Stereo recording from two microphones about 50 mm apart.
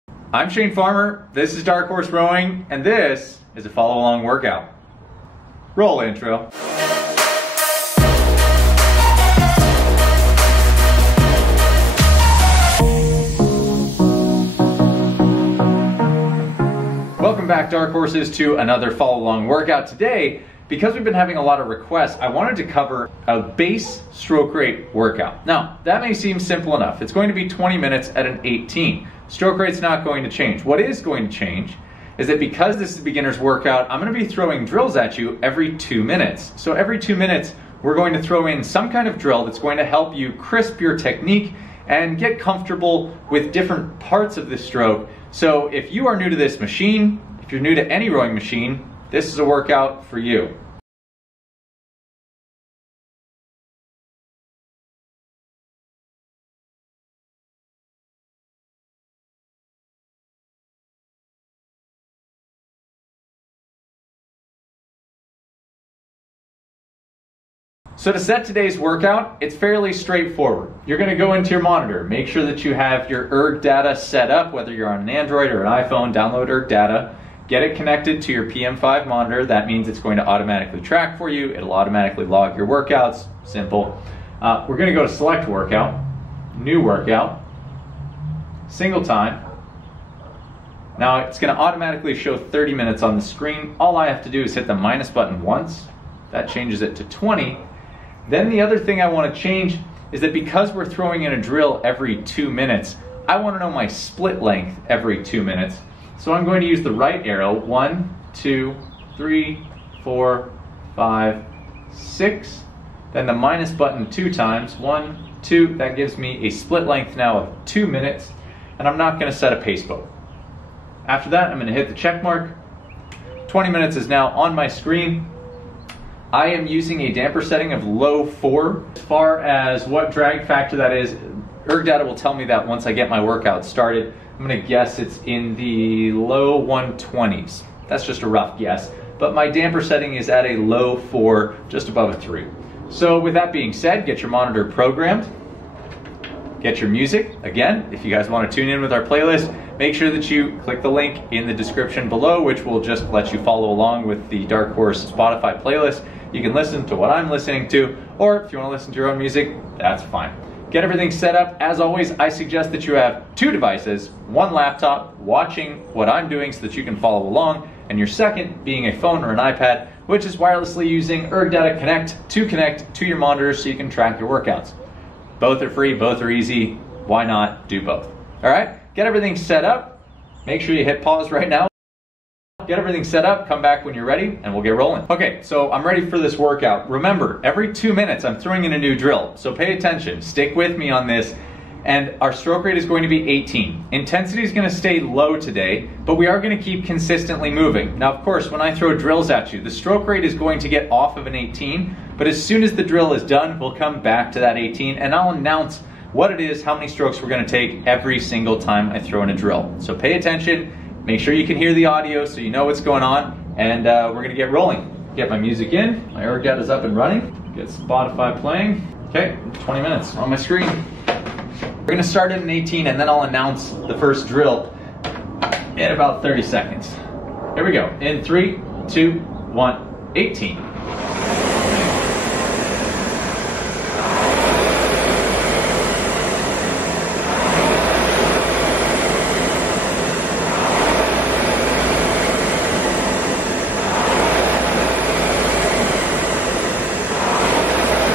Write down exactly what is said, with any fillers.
I'm Shane Farmer, this is Dark Horse Rowing, and this is a follow-along workout. Roll intro. Welcome back, Dark Horses, to another follow-along workout. Today, because we've been having a lot of requests, I wanted to cover a base stroke rate workout. Now, that may seem simple enough. It's going to be twenty minutes at an eighteen. Stroke rate's not going to change. What is going to change is that because this is a beginner's workout, I'm going to be throwing drills at you every two minutes. So every two minutes, we're going to throw in some kind of drill that's going to help you crisp your technique and get comfortable with different parts of the stroke. So if you are new to this machine, if you're new to any rowing machine, this is a workout for you. So to set today's workout, it's fairly straightforward. You're going to go into your monitor, make sure that you have your erg data set up, whether you're on an Android or an iPhone, download erg data, get it connected to your P M five monitor. That means it's going to automatically track for you, it'll automatically log your workouts, simple. Uh, we're going to go to select workout, new workout, single time. Now it's going to automatically show thirty minutes on the screen. All I have to do is hit the minus button once, that changes it to twenty. Then the other thing I want to change is that because we're throwing in a drill every two minutes, I want to know my split length every two minutes. So I'm going to use the right arrow, one, two, three, four, five, six, then the minus button two times, one, two, that gives me a split length now of two minutes, and I'm not going to set a pace boat. After that, I'm going to hit the check mark. twenty minutes is now on my screen. I am using a damper setting of low four. As far as what drag factor that is, erg data will tell me that once I get my workout started. I'm gonna guess it's in the low one twenties. That's just a rough guess, but my damper setting is at a low four, just above a three. So with that being said, get your monitor programmed, get your music. Again, if you guys wanna tune in with our playlist, make sure that you click the link in the description below, which will just let you follow along with the Dark Horse Spotify playlist. You can listen to what I'm listening to, or if you want to listen to your own music, that's fine. Get everything set up. As always, I suggest that you have two devices, one laptop watching what I'm doing so that you can follow along, and your second being a phone or an iPad, which is wirelessly using erg data Connect to connect to your monitor so you can track your workouts. Both are free, both are easy. Why not do both? All right, get everything set up. Make sure you hit pause right now. Get everything set up, come back when you're ready, and we'll get rolling. Okay, so I'm ready for this workout. Remember, every two minutes I'm throwing in a new drill, so pay attention, stick with me on this, and our stroke rate is going to be eighteen. Intensity is going to stay low today, but we are going to keep consistently moving. Now, of course, when I throw drills at you, the stroke rate is going to get off of an eighteen, but as soon as the drill is done, we'll come back to that eighteen, and I'll announce what it is, how many strokes we're going to take every single time I throw in a drill. So pay attention. Make sure you can hear the audio so you know what's going on, and uh, we're gonna get rolling. Get my music in, my erg data is up and running, get Spotify playing. Okay, twenty minutes on my screen. We're gonna start at an eighteen and then I'll announce the first drill in about thirty seconds. Here we go, in three, two, one, eighteen.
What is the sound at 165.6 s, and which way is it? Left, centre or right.
A man's voice, left.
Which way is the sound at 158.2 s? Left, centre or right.
Centre.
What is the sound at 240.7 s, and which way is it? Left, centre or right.
Vehicle, right.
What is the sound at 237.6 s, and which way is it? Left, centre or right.
Vehicle, right.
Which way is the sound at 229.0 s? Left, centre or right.
Centre.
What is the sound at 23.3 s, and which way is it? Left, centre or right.
Speech, left.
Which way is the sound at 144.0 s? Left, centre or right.
Centre.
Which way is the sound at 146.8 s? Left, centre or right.
Centre.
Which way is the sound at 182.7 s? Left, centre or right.
Centre.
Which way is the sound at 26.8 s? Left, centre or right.
Centre.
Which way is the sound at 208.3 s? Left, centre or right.
Left.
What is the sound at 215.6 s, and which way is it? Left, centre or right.
A man's voice, right.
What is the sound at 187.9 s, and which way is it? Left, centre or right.
Speech, centre.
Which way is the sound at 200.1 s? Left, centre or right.
Centre.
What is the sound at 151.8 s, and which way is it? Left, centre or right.
A man's voice, centre.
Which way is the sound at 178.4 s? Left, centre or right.
Centre.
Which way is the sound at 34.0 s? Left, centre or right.
Centre.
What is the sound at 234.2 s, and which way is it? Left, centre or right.
Vehicle, right.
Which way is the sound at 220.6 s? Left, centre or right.
Right.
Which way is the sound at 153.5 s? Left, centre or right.
Left.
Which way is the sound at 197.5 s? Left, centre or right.
Left.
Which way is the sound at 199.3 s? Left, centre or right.
Left.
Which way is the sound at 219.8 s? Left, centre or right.
Left.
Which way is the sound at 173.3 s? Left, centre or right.
Left.